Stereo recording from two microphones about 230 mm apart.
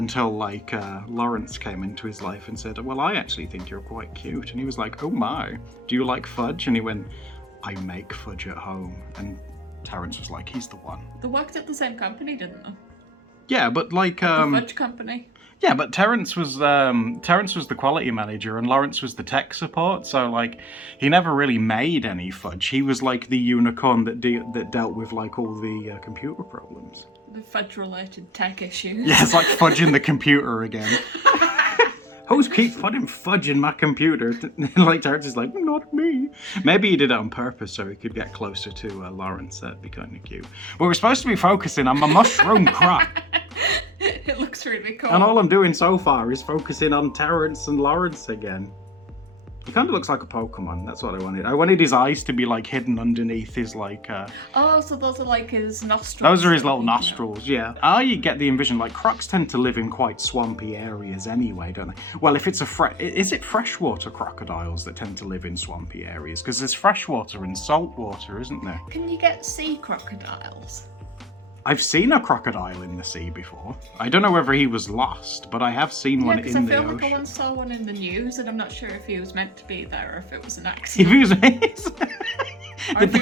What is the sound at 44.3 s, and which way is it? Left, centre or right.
A woman's voice, right.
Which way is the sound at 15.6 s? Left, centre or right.
Centre.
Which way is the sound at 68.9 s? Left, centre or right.
Right.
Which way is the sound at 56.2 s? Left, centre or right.
Centre.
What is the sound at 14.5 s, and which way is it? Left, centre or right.
Speech, right.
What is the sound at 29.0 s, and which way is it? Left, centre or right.
Speech, centre.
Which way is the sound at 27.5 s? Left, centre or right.
Right.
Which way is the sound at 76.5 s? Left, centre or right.
Right.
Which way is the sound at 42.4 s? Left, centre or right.
Right.